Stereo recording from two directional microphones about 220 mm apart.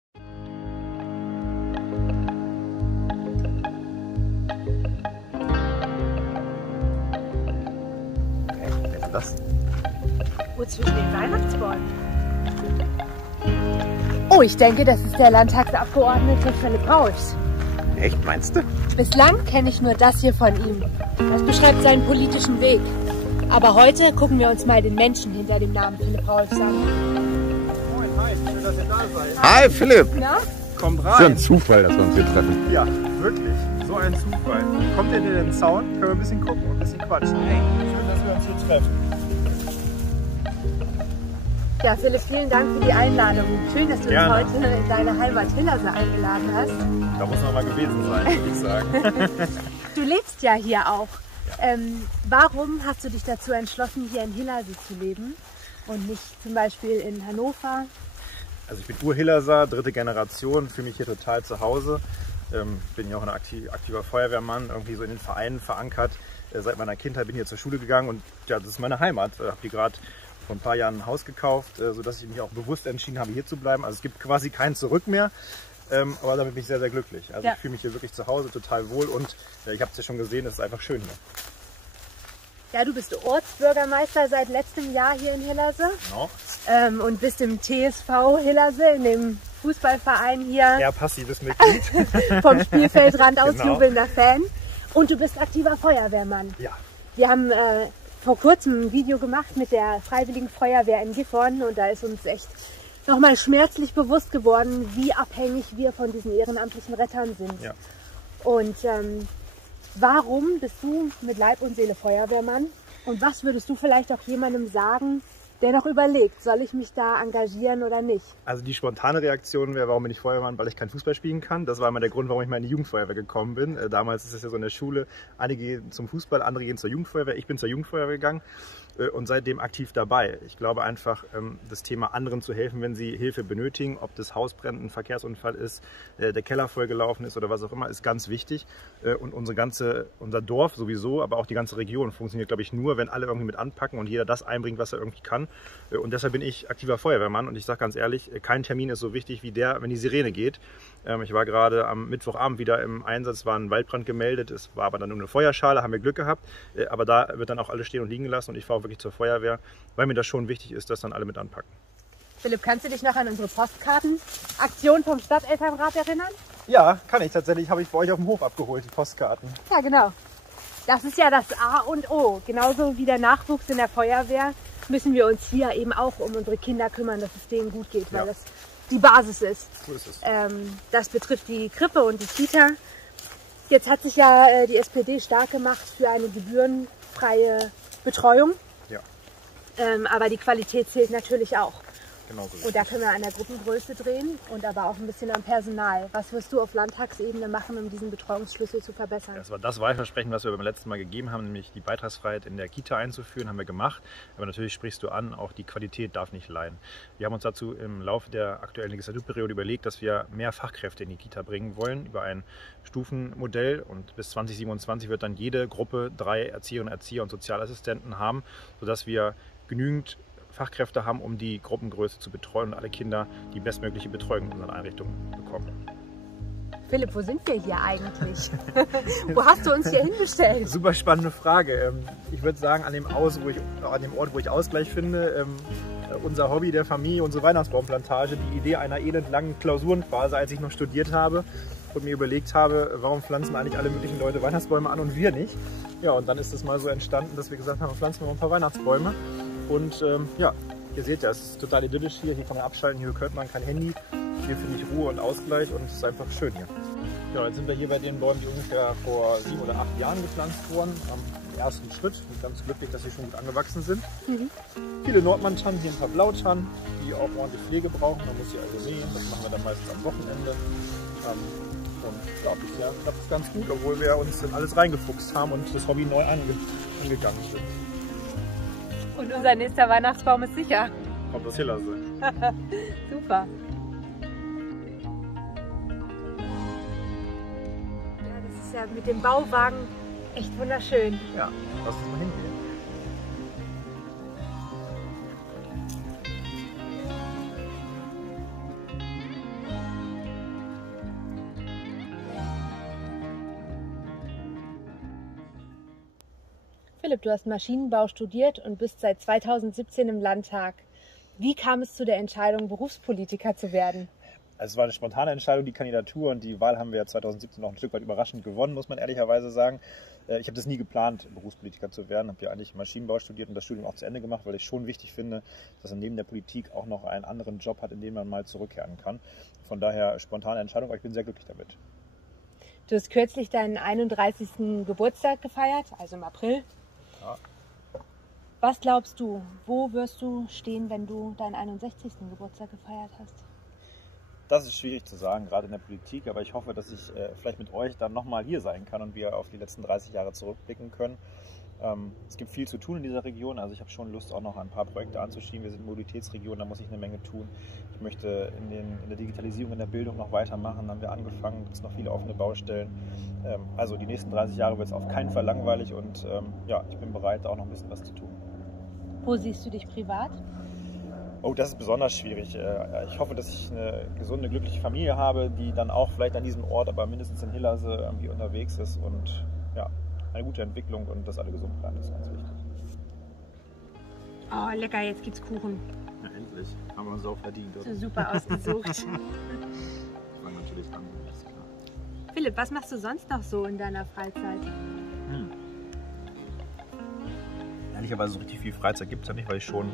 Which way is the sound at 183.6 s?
20° right (ahead or behind).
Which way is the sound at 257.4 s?
25° left (ahead or behind).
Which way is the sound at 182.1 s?
Centre (ahead or behind).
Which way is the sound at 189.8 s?
5° right (ahead or behind).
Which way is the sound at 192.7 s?
15° right (ahead or behind).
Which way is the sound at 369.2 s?
5° right (ahead or behind).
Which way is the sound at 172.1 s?
5° left (ahead or behind).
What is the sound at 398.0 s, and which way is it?
Speech, 10° left (ahead or behind).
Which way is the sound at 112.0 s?
30° right (ahead or behind).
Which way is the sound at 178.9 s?
15° right (ahead or behind).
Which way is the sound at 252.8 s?
15° left (ahead or behind).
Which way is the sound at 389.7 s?
15° left (ahead or behind).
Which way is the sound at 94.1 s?
15° right (ahead or behind).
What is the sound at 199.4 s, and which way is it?
Speech, 5° left (ahead or behind).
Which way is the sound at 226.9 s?
15° right (ahead or behind).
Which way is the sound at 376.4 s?
15° left (ahead or behind).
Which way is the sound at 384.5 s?
5° left (ahead or behind).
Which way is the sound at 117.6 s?
15° right (ahead or behind).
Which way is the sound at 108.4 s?
10° right (ahead or behind).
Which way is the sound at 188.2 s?
15° right (ahead or behind).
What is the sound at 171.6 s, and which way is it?
Speech, 5° right (ahead or behind).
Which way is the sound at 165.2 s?
10° left (ahead or behind).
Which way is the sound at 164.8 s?
10° right (ahead or behind).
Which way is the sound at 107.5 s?
5° left (ahead or behind).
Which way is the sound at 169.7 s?
20° left (ahead or behind).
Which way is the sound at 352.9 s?
10° left (ahead or behind).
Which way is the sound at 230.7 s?
10° left (ahead or behind).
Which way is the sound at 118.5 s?
10° left (ahead or behind).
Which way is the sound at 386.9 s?
15° left (ahead or behind).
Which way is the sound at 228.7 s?
15° right (ahead or behind).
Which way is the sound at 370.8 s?
15° left (ahead or behind).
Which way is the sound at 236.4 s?
15° left (ahead or behind).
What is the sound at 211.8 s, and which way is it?
Speech, centre (ahead or behind).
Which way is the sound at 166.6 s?
10° right (ahead or behind).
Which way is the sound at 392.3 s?
Centre (ahead or behind).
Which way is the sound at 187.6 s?
20° right (ahead or behind).